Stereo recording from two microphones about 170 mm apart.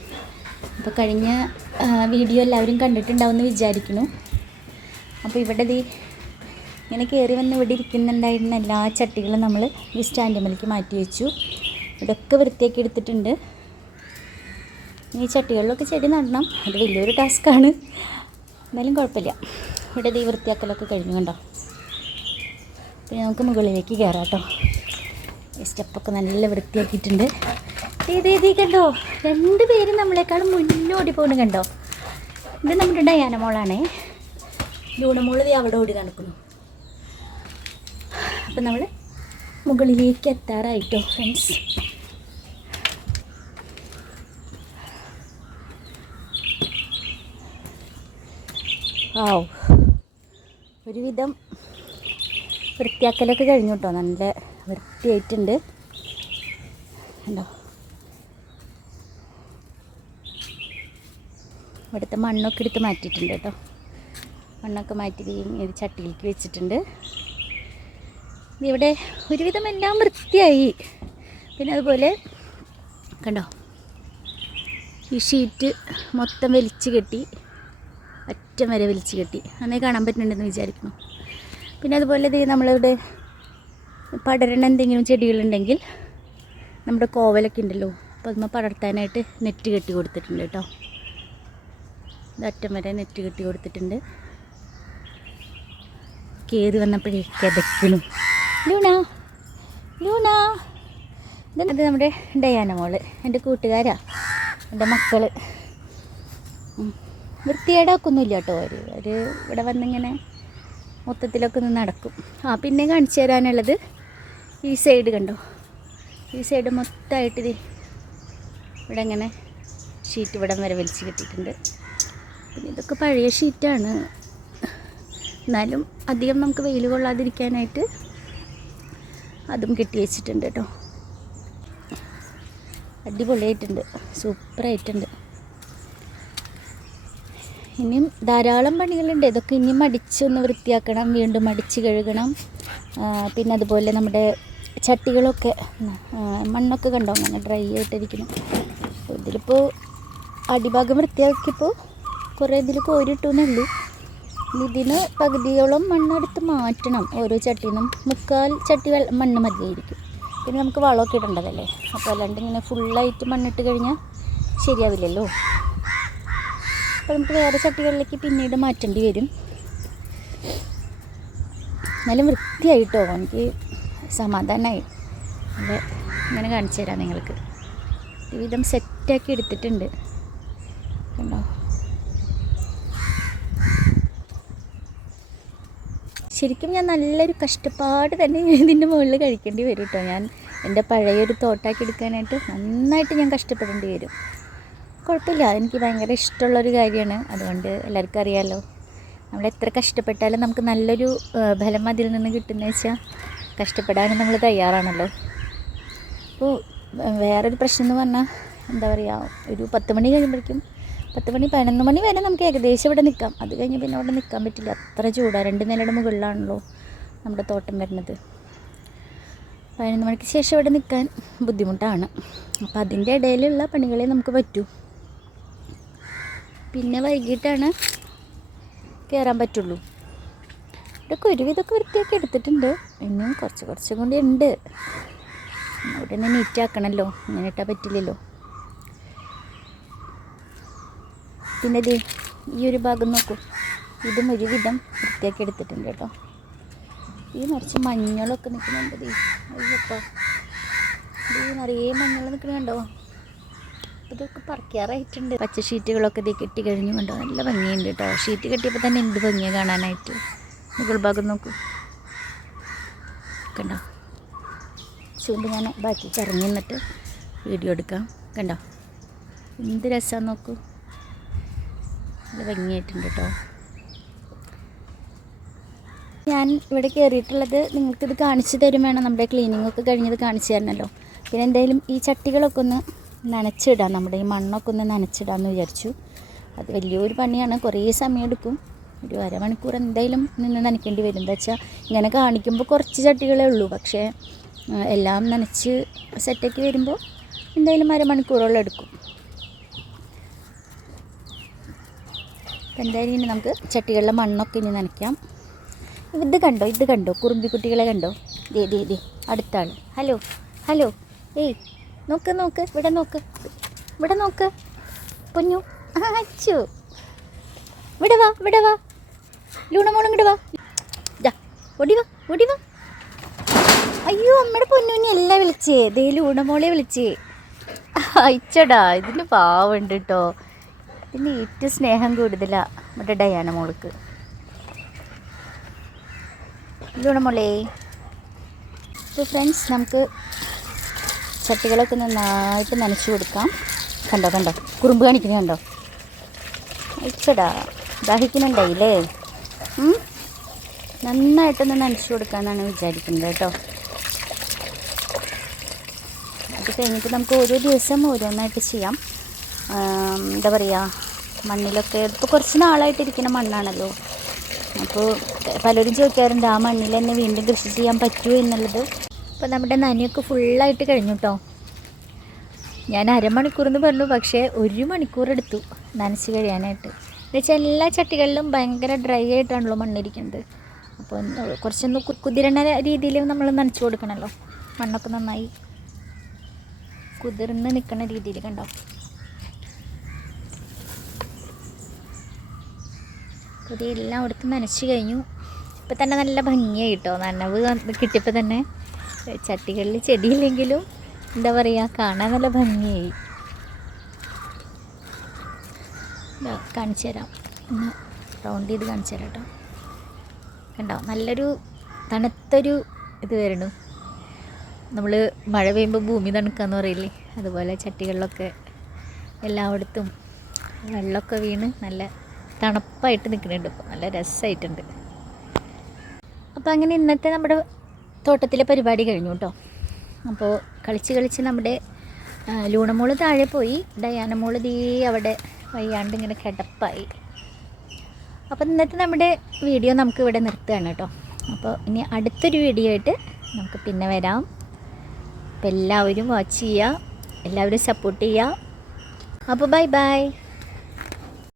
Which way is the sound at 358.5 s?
10° right (ahead or behind).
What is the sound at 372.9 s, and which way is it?
A woman's voice, 5° right (ahead or behind).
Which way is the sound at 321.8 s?
Centre (ahead or behind).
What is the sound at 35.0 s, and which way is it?
Speech, 30° left (ahead or behind).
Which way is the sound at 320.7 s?
5° left (ahead or behind).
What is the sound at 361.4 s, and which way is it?
Speech, 10° left (ahead or behind).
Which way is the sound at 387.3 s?
5° right (ahead or behind).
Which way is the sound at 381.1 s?
5° right (ahead or behind).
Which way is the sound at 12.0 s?
25° right (ahead or behind).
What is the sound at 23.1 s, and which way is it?
A woman's voice, 30° right (ahead or behind).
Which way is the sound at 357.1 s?
Centre (ahead or behind).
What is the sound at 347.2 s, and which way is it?
Speech, 10° right (ahead or behind).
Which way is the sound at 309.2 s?
15° right (ahead or behind).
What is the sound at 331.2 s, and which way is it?
A woman's voice, 15° right (ahead or behind).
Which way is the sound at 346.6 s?
10° left (ahead or behind).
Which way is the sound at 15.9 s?
10° right (ahead or behind).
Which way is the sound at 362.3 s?
10° right (ahead or behind).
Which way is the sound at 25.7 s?
20° right (ahead or behind).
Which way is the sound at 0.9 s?
30° right (ahead or behind).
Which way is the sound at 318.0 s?
15° right (ahead or behind).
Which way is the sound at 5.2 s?
15° right (ahead or behind).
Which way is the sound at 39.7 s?
20° right (ahead or behind).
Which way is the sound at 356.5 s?
10° left (ahead or behind).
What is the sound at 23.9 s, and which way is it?
Speech, 25° right (ahead or behind).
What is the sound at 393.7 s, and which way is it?
Speech, 5° right (ahead or behind).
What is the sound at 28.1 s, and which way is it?
Speech, 15° right (ahead or behind).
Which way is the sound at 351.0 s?
10° left (ahead or behind).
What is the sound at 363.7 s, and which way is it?
Water, 15° left (ahead or behind).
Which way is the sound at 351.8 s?
10° right (ahead or behind).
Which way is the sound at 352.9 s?
10° left (ahead or behind).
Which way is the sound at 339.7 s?
20° right (ahead or behind).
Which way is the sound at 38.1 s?
5° right (ahead or behind).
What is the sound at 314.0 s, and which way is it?
A woman's voice, 15° right (ahead or behind).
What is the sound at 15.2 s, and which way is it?
A woman's voice, 25° right (ahead or behind).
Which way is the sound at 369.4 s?
10° right (ahead or behind).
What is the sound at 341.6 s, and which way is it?
Speech, 20° right (ahead or behind).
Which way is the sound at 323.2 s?
20° left (ahead or behind).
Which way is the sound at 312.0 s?
15° right (ahead or behind).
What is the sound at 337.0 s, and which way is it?
Speech, 5° right (ahead or behind).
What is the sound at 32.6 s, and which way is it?
A woman's voice, 5° right (ahead or behind).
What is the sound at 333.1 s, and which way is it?
Speech, 15° right (ahead or behind).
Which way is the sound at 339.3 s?
20° right (ahead or behind).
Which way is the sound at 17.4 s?
20° right (ahead or behind).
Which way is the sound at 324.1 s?
15° right (ahead or behind).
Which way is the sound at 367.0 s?
15° left (ahead or behind).